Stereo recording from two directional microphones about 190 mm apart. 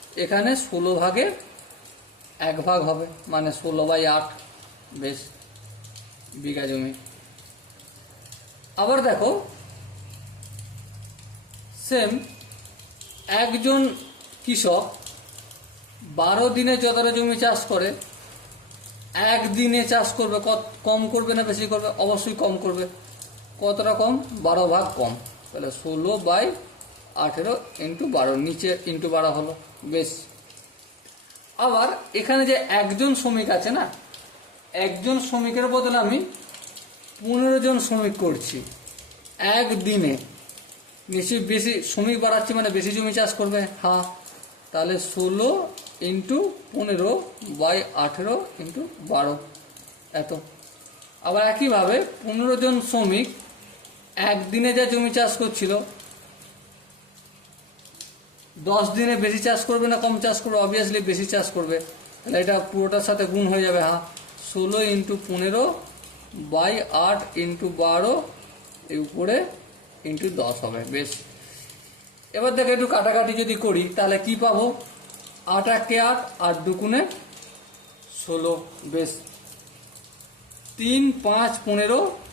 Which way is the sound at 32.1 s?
55° left (ahead or behind).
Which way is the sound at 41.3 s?
50° left (ahead or behind).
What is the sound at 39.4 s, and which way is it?
Speech, 50° left (ahead or behind).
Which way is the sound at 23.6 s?
50° left (ahead or behind).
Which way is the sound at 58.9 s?
50° left (ahead or behind).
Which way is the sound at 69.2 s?
45° left (ahead or behind).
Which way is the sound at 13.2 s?
55° left (ahead or behind).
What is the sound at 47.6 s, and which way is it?
A man's voice, 50° left (ahead or behind).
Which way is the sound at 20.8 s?
50° left (ahead or behind).